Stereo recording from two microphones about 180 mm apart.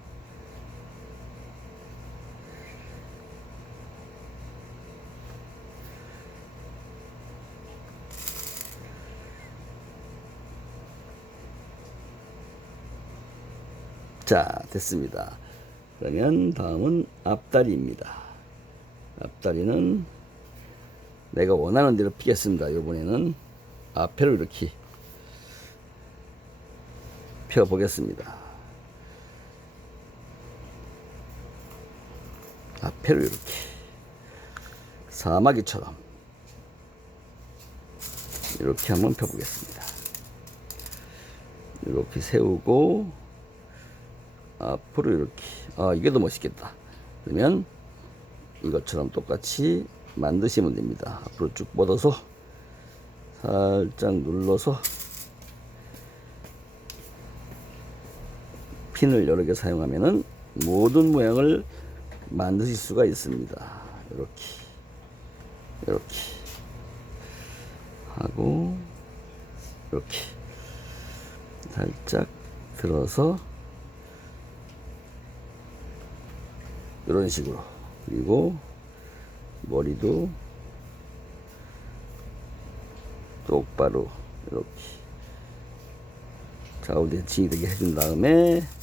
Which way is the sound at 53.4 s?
15° right (ahead or behind).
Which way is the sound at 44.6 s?
15° right (ahead or behind).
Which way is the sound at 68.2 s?
5° right (ahead or behind).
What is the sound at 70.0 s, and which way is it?
Speech, 5° right (ahead or behind).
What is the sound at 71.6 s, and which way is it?
Speech, 15° right (ahead or behind).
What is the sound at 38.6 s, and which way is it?
Speech, 10° right (ahead or behind).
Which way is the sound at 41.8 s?
5° right (ahead or behind).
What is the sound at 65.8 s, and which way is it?
Speech, 20° right (ahead or behind).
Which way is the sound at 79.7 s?
15° right (ahead or behind).